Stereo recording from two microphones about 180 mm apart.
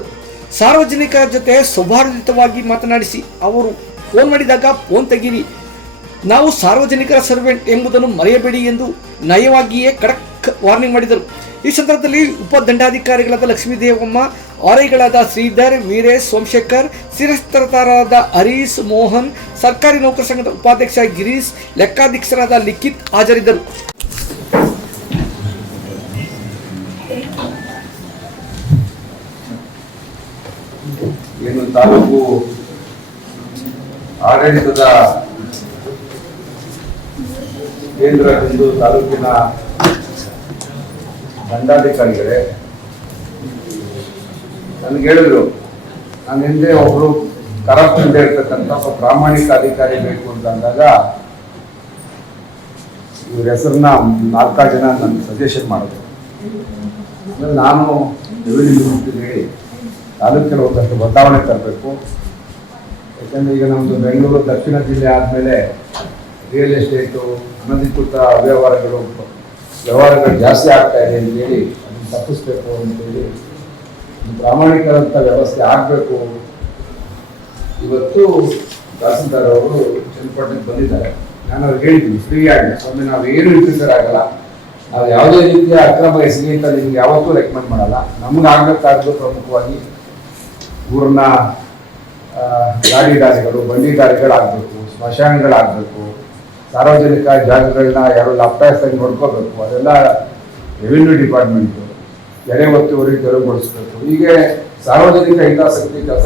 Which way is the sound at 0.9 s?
80° left.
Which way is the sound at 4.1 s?
75° left (ahead or behind).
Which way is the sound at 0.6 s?
65° left (ahead or behind).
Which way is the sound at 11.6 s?
75° left (ahead or behind).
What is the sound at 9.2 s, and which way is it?
Speech, 65° left (ahead or behind).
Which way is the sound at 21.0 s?
65° left (ahead or behind).